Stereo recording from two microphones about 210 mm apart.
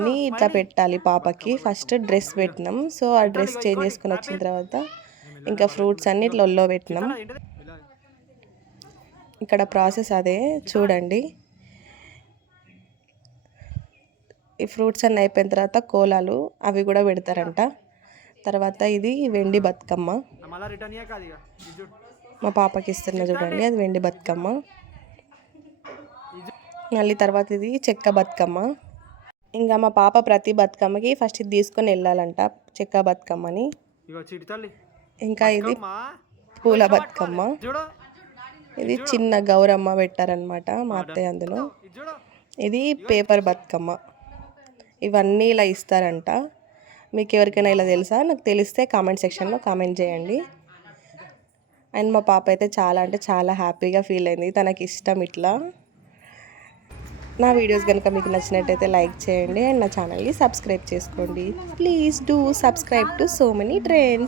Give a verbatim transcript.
ఇట్లా పెట్టాలి పాపకి. ఫస్ట్ డ్రెస్ పెట్టినాం. సో ఆ డ్రెస్ చేంజ్ చేసుకుని వచ్చిన తర్వాత ఇంకా ఫ్రూట్స్ అన్ని ఇట్లా ఒళ్ళో పెట్టినాం. ఇక్కడ ప్రాసెస్ అదే చూడండి. ఈ ఫ్రూట్స్ అన్నీ అయిపోయిన తర్వాత కోలాలు అవి కూడా పెడతారంట. తర్వాత ఇది వెండి బతుకమ్మ మా పాపకి ఇస్తున్నా చూడండి, అది వెండి బతుకమ్మ. మళ్ళీ తర్వాత ఇది చెక్క బతుకమ్మ. ఇంకా మా పాప ప్రతి బతుకమ్మకి ఫస్ట్ ఇది తీసుకొని వెళ్ళాలంట, చెక్క బతుకమ్మని. ఇంకా ఇది పూల బతుకమ్మ. ఇది చిన్న గౌరమ్మ పెట్టారనమాట మా అత్తయ్య అందులో. ఇది పేపర్ బతుకమ్మ. ఇవన్నీ ఇలా ఇస్తారంట. మీకు ఎవరికైనా ఇలా తెలుసా? నాకు తెలిస్తే కామెంట్ సెక్షన్లో కామెంట్ చేయండి. అండ్ మా పాప అయితే చాలా అంటే చాలా హ్యాపీగా ఫీల్ అయింది, తనకి ఇష్టం ఇట్లా. నా వీడియోస్ కనుక మీకు నచ్చినట్టయితే లైక్ చేయండి అండ్ నా ఛానల్ని సబ్స్క్రైబ్ చేసుకోండి. Please do subscribe to so many trends.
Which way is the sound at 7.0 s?
10° left (ahead or behind).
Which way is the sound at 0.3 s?
40° right (ahead or behind).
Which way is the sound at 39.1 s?
35° right (ahead or behind).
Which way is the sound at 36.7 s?
40° right (ahead or behind).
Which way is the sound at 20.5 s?
10° left (ahead or behind).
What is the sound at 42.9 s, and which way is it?
A woman's voice, 40° right (ahead or behind).